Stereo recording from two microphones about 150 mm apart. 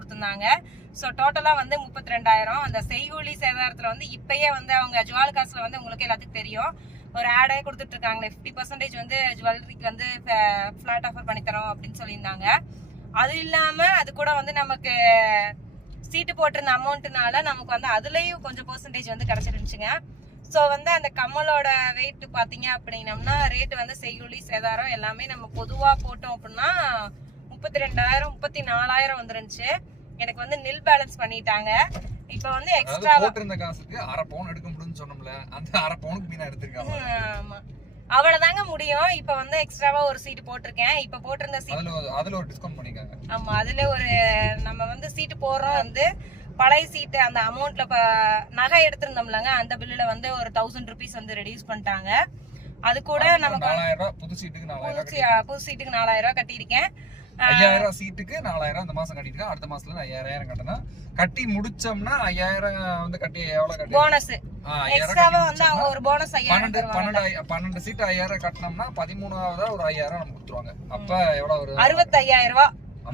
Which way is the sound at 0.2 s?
10° right (ahead or behind).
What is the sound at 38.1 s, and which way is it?
A woman's voice, 10° right (ahead or behind).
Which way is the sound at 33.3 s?
35° left (ahead or behind).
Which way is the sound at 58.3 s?
25° left (ahead or behind).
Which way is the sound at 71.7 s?
20° right (ahead or behind).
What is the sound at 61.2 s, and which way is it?
Speech, 25° left (ahead or behind).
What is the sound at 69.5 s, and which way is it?
Speech, 20° left (ahead or behind).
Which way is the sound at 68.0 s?
30° left (ahead or behind).